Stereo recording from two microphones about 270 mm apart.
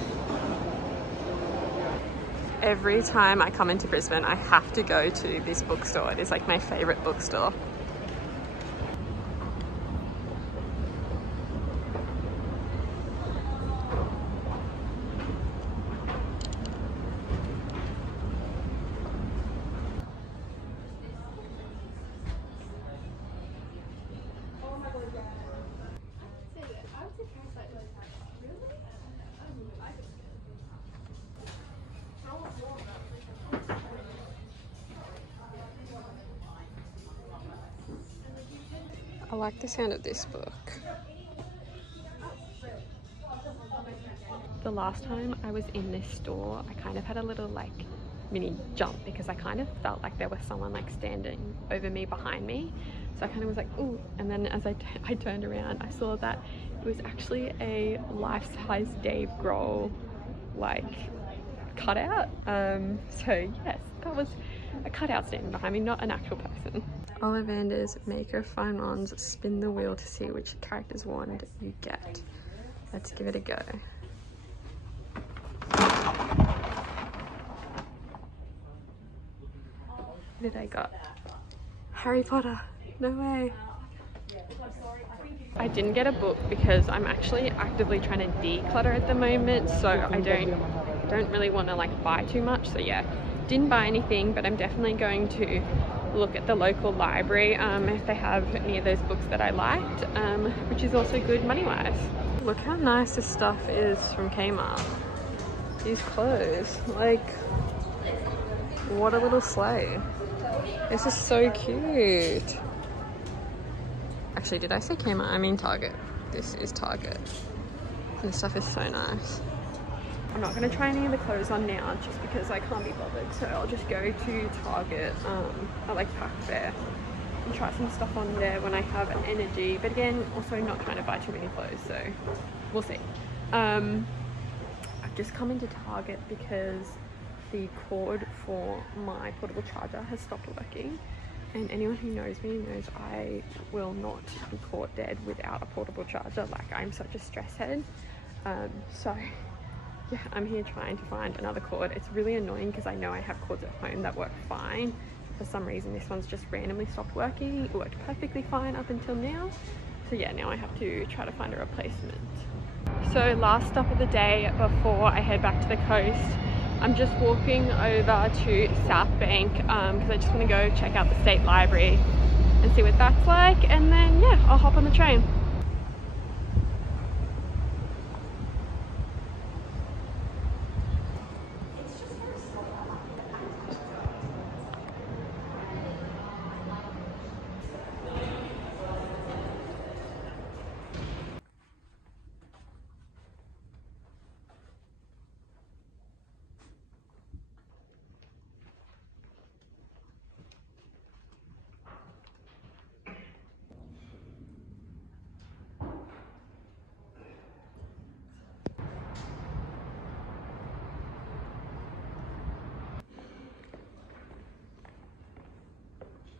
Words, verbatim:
Every time I come into Brisbane, I have to go to this bookstore. It is like my favorite bookstore. I like the sound of this book. The last time I was in this store, I kind of had a little like mini jump because I kind of felt like there was someone like standing over me behind me. So I kind of was like, ooh, and then as I, I turned around, I saw that it was actually a life-size Dave Grohl like cutout. Um, so yes, that was a cutout standing behind me, not an actual person. Ollivander's Make Her Fine Wands, spin the wheel to see which character's wand you get. Let's give it a go. What did I got? Harry Potter. No way. I didn't get a book because I'm actually actively trying to declutter at the moment, so I don't don't really want to like buy too much. So yeah, didn't buy anything, but I'm definitely going to look at the local library um, if they have any of those books that I liked, um, which is also good money-wise. Look how nice this stuff is from Kmart. These clothes, like, what a little sleigh. This is so cute. Actually, did I say Kmart? I mean Target. This is Target. And this stuff is so nice. I'm not going to try any of the clothes on now just because I can't be bothered, so I'll just go to Target um, at like Pack Fair and try some stuff on there when I have an energy, but again, also not trying to buy too many clothes, so we'll see. Um, I've just come into Target because the cord for my portable charger has stopped working, and anyone who knows me knows I will not be caught dead without a portable charger. Like, I'm such a stress head. Um, so yeah, I'm here trying to find another cord. It's really annoying because I know I have cords at home that work fine. For some reason, this one's just randomly stopped working. It worked perfectly fine up until now. So yeah, now I have to try to find a replacement. So last stop of the day before I head back to the coast, I'm just walking over to South Bank because um, I just want to go check out the State Library and see what that's like. And then yeah, I'll hop on the train.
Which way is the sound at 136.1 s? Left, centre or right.
Centre.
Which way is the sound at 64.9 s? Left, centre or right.
Centre.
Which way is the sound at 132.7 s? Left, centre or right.
Centre.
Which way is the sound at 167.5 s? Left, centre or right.
Centre.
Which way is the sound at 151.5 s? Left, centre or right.
Centre.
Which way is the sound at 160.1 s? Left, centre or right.
Centre.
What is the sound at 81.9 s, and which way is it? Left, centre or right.
A woman's voice, centre.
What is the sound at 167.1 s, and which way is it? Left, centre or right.
Speech, centre.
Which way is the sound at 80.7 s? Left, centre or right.
Centre.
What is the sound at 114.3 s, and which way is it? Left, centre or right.
A woman's voice, centre.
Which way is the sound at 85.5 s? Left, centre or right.
Centre.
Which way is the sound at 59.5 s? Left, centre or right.
Right.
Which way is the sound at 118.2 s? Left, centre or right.
Centre.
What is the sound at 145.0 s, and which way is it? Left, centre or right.
Speech, centre.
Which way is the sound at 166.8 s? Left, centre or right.
Centre.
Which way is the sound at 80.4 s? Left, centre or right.
Centre.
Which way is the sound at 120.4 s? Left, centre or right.
Centre.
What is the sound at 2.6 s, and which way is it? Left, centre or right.
Speech, centre.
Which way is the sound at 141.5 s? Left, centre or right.
Centre.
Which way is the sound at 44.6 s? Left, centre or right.
Centre.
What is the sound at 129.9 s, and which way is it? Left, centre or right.
Speech, centre.